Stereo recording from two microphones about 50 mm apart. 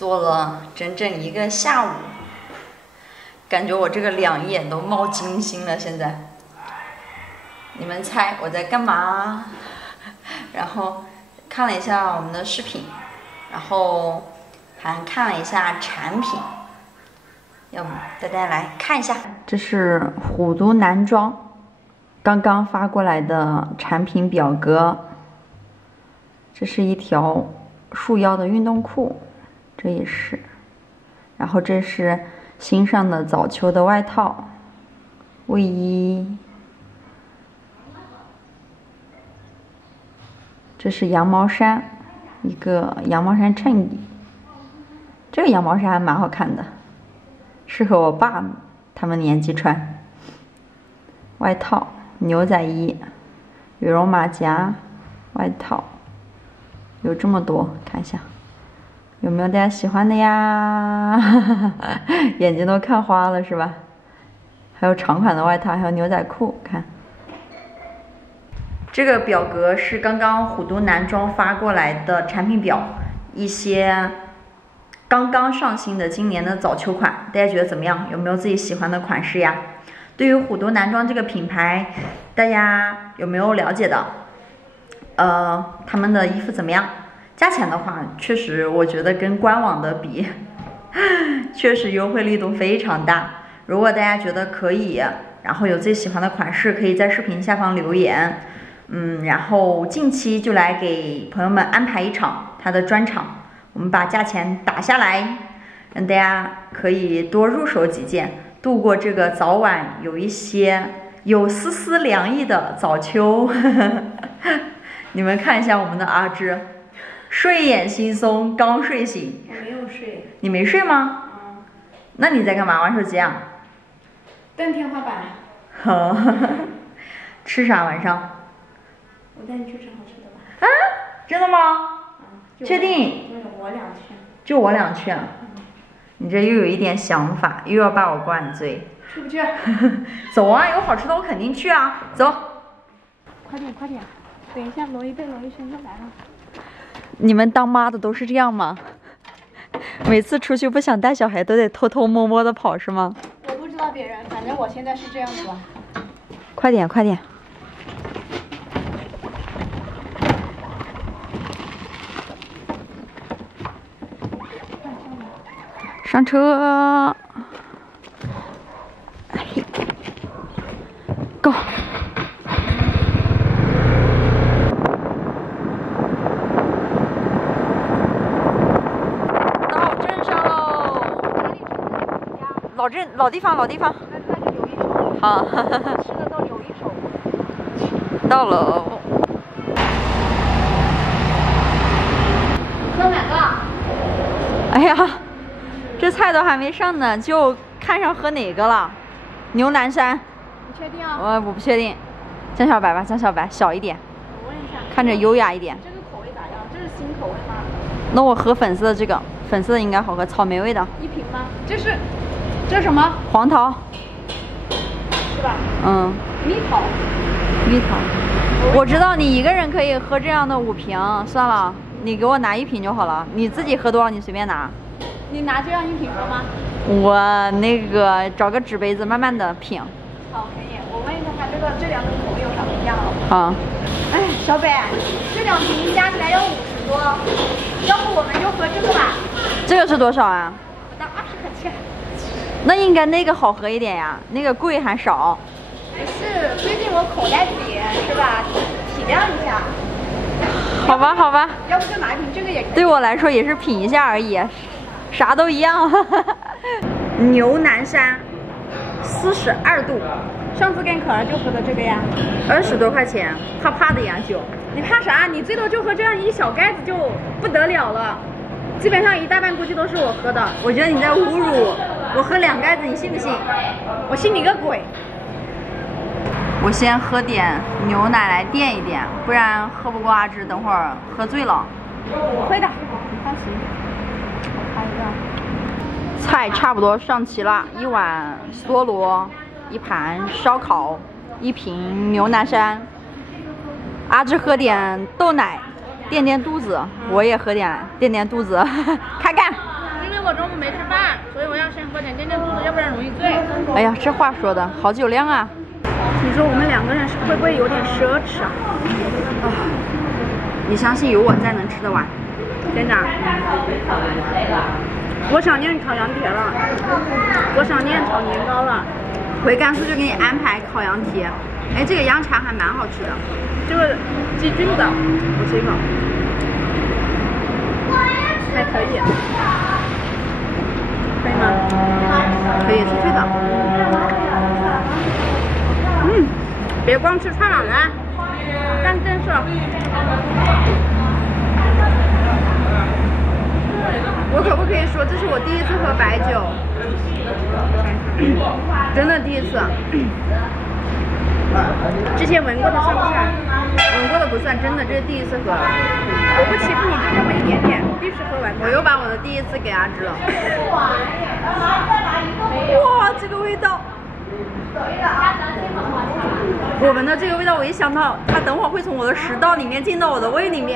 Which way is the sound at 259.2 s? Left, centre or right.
Right.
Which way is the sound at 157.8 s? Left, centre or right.
Centre.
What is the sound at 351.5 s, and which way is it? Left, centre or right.
A woman's voice, left.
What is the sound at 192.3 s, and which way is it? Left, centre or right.
Vehicle, left.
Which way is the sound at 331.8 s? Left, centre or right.
Left.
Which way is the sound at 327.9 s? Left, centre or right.
Left.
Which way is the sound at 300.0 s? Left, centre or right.
Right.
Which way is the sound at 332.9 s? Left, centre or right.
Left.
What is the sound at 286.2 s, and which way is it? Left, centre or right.
A woman's voice, left.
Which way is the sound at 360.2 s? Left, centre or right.
Left.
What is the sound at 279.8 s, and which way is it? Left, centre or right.
A woman's voice, left.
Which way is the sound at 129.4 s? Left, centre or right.
Right.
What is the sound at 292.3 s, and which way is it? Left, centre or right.
Speech, centre.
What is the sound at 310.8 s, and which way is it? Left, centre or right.
A woman's voice, right.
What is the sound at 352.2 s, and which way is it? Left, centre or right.
A woman's voice, centre.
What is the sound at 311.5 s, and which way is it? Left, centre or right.
A woman's voice, centre.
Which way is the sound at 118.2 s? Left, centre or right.
Right.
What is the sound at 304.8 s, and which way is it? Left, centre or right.
A woman's voice, centre.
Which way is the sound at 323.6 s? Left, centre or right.
Left.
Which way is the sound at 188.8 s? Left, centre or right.
Right.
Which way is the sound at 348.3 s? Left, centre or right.
Left.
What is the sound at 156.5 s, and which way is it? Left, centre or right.
Speech, centre.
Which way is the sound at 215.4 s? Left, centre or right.
Right.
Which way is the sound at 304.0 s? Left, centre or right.
Centre.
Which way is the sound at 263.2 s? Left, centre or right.
Right.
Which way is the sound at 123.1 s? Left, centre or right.
Right.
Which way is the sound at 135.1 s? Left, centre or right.
Centre.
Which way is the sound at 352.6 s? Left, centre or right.
Left.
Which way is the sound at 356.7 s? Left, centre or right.
Left.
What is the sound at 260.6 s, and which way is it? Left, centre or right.
A woman's voice, left.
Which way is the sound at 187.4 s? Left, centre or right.
Right.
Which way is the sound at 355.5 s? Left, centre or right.
Left.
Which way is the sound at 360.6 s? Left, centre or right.
Left.